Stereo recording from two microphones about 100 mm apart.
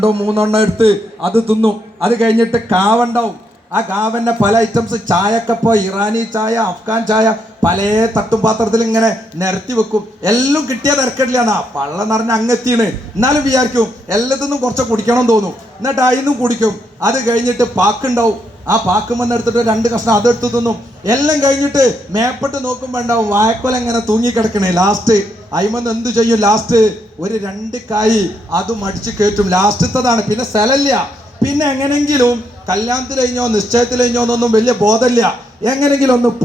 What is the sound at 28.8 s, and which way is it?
A man's voice, 35° right (ahead or behind).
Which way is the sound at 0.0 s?
75° right (ahead or behind).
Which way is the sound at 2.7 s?
25° right (ahead or behind).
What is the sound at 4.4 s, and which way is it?
A man's voice, 40° right (ahead or behind).